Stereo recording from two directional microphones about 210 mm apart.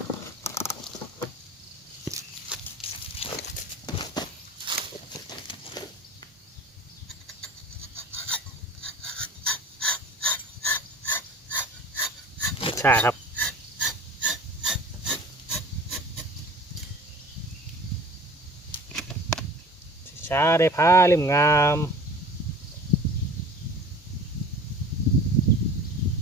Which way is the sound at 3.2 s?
25° left (ahead or behind).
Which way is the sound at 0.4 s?
15° left (ahead or behind).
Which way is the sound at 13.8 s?
5° right (ahead or behind).